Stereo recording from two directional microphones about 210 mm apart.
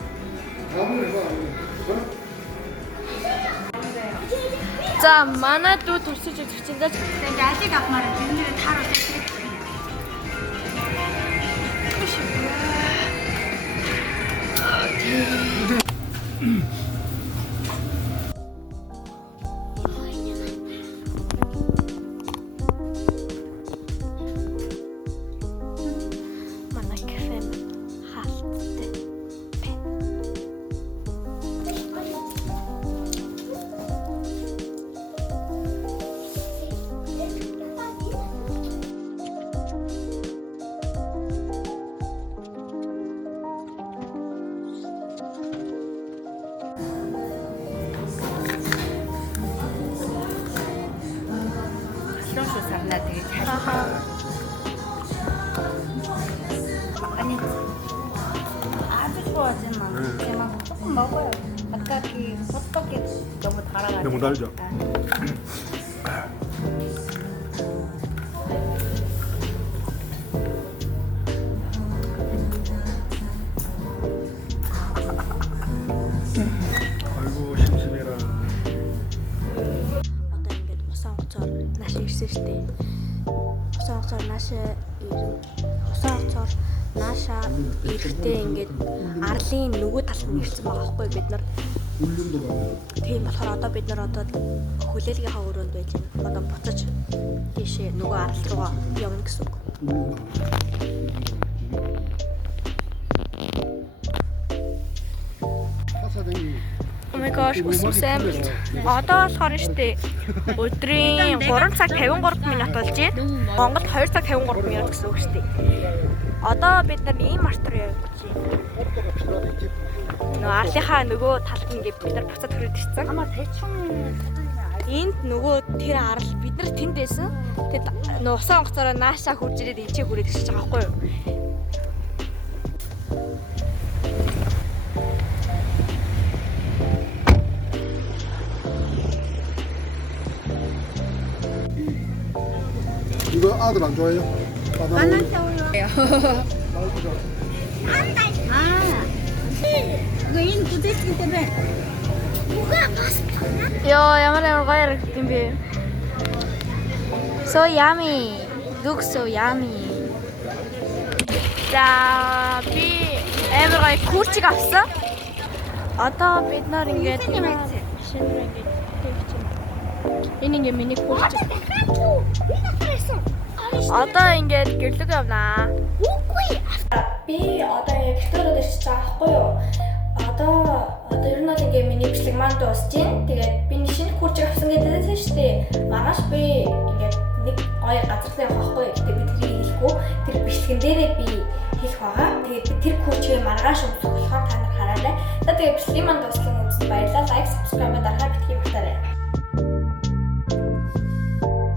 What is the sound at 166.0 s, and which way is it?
Speech, 15° right (ahead or behind).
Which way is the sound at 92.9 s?
10° right (ahead or behind).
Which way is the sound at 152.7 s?
50° right (ahead or behind).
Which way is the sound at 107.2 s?
5° right (ahead or behind).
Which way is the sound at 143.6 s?
20° left (ahead or behind).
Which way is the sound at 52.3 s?
40° left (ahead or behind).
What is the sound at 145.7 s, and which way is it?
Speech, 45° right (ahead or behind).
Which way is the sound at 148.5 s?
55° right (ahead or behind).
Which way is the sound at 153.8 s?
Centre (ahead or behind).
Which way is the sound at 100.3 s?
Centre (ahead or behind).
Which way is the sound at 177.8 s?
Centre (ahead or behind).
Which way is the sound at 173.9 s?
10° right (ahead or behind).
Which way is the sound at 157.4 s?
10° right (ahead or behind).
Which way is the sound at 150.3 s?
50° left (ahead or behind).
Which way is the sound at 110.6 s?
5° right (ahead or behind).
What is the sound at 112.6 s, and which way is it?
Speech, 5° right (ahead or behind).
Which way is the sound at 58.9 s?
30° left (ahead or behind).